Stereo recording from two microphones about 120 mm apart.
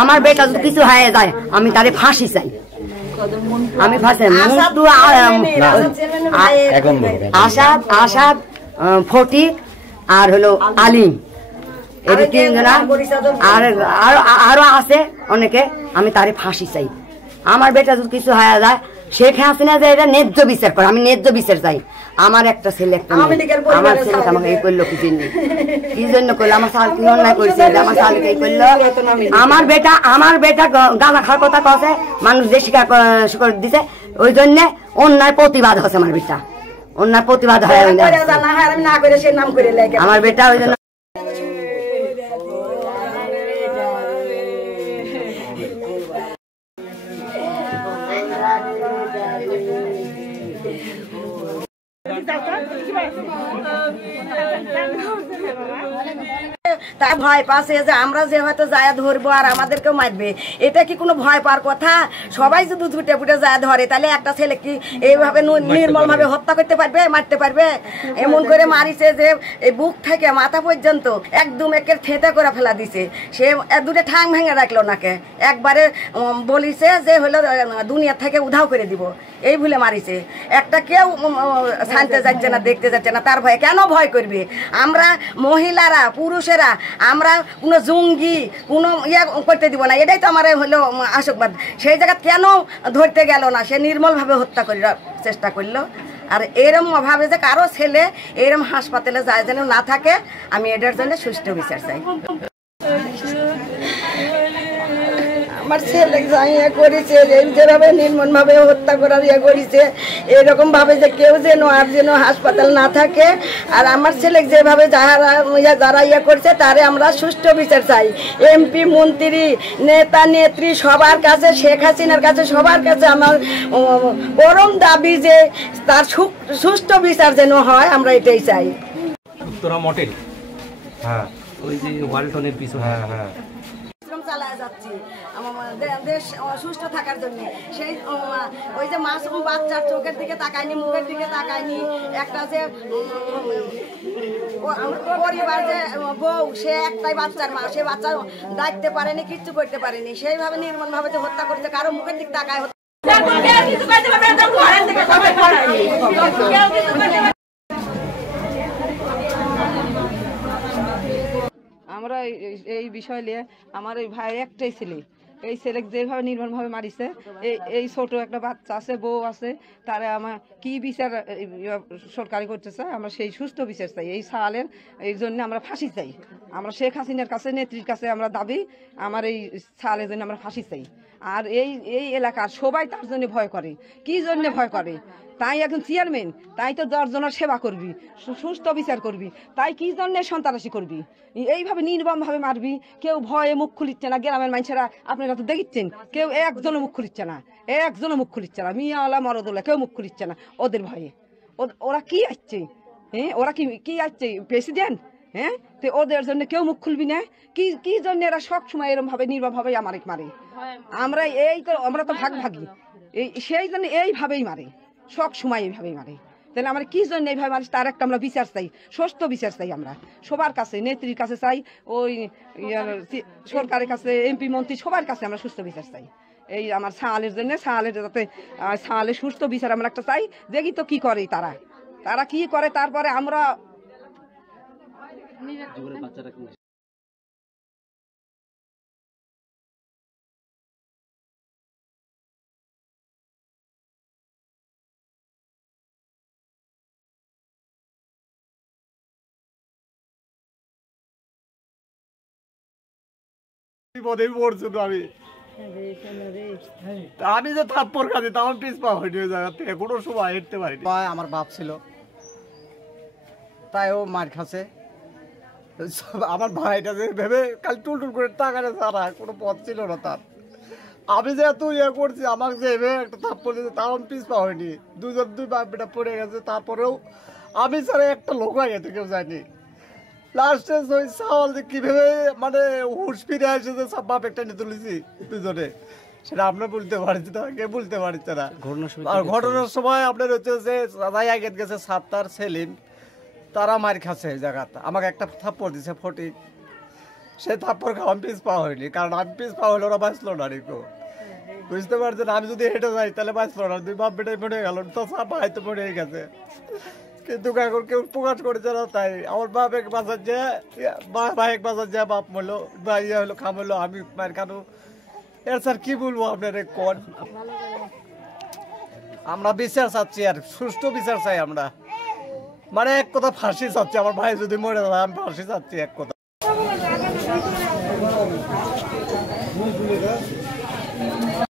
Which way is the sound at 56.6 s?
10° right (ahead or behind).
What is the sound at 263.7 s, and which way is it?
A man's voice, 5° right (ahead or behind).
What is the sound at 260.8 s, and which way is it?
A man's voice, centre (ahead or behind).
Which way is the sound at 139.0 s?
5° left (ahead or behind).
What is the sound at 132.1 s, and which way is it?
Speech, 25° left (ahead or behind).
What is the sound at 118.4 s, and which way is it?
A man's voice, 10° right (ahead or behind).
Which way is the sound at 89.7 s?
5° right (ahead or behind).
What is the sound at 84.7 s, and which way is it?
A man's voice, 5° right (ahead or behind).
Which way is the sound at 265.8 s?
Centre (ahead or behind).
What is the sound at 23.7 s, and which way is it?
A man's voice, 15° right (ahead or behind).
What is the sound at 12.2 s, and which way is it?
A woman's voice, 15° right (ahead or behind).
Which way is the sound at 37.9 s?
10° left (ahead or behind).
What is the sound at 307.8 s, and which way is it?
Speech, centre (ahead or behind).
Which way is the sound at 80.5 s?
Centre (ahead or behind).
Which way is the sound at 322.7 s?
Centre (ahead or behind).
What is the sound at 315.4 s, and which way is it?
Speech, centre (ahead or behind).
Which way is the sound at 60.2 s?
5° right (ahead or behind).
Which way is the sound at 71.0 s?
10° right (ahead or behind).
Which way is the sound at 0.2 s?
Centre (ahead or behind).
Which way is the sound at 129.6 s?
25° left (ahead or behind).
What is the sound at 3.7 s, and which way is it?
Speech, 15° right (ahead or behind).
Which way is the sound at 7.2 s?
Centre (ahead or behind).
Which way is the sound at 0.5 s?
15° right (ahead or behind).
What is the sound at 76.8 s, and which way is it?
A man's voice, centre (ahead or behind).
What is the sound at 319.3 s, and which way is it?
Speech, centre (ahead or behind).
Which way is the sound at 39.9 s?
20° right (ahead or behind).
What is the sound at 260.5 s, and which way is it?
Speech, 20° right (ahead or behind).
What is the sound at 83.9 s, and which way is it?
A woman's voice, 20° right (ahead or behind).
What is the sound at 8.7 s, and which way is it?
A woman's voice, 20° right (ahead or behind).